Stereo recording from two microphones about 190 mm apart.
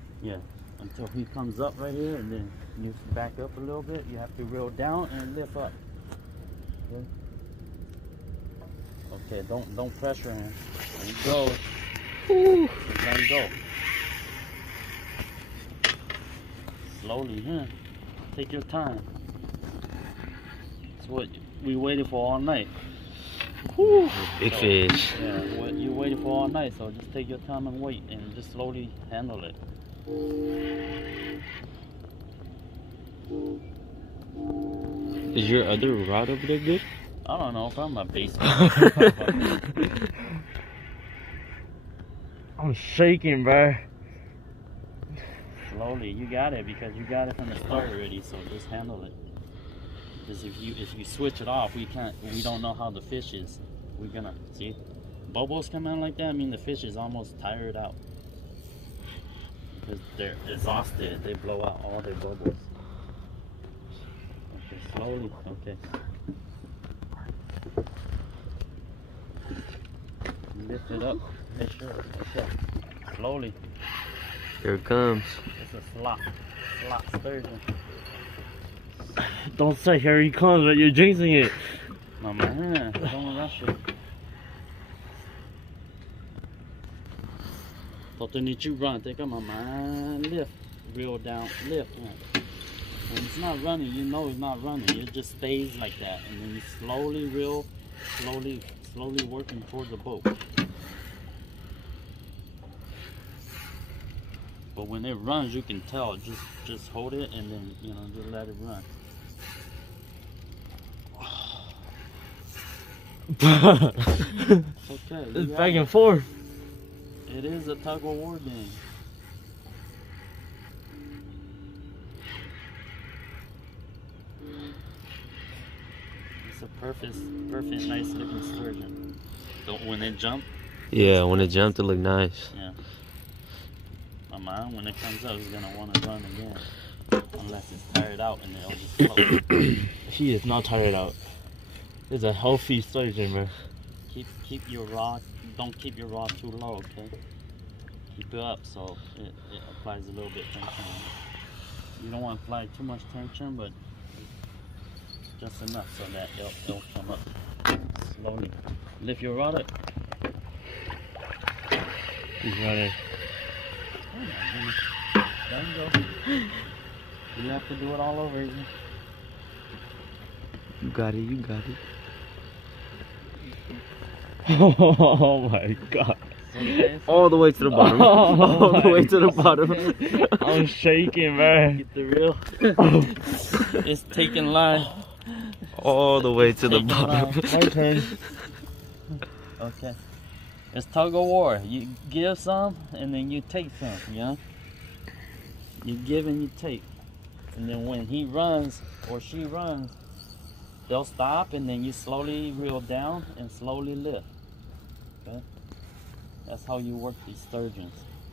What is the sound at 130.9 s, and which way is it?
Speech, 35° right (ahead or behind).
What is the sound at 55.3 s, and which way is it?
Speech, 50° right (ahead or behind).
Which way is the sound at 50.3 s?
35° right (ahead or behind).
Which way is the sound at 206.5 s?
35° right (ahead or behind).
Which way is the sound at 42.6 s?
40° right (ahead or behind).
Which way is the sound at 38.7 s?
10° right (ahead or behind).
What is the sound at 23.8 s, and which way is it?
Speech, 20° right (ahead or behind).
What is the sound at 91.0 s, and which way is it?
Speech, 40° right (ahead or behind).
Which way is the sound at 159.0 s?
55° right (ahead or behind).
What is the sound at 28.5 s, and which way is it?
Speech, 40° right (ahead or behind).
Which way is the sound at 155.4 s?
40° right (ahead or behind).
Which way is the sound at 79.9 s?
70° right (ahead or behind).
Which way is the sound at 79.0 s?
50° right (ahead or behind).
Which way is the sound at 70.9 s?
50° right (ahead or behind).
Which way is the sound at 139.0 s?
35° right (ahead or behind).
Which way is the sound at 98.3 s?
25° right (ahead or behind).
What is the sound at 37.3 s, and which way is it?
Speech, 30° right (ahead or behind).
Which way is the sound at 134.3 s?
25° right (ahead or behind).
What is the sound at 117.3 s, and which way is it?
Speech, 30° right (ahead or behind).